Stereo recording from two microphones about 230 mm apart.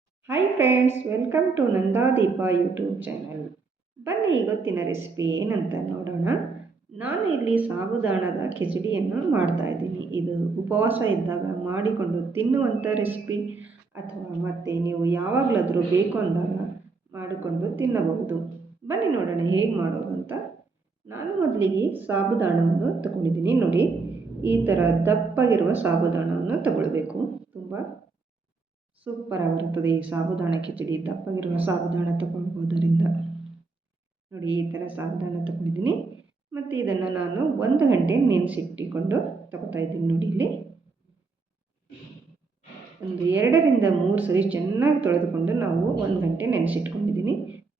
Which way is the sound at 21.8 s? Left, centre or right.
Centre.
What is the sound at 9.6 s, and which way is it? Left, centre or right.
A woman's voice, right.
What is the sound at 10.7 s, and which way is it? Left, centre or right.
A woman's voice, centre.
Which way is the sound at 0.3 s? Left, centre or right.
Centre.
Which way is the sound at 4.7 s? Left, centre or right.
Centre.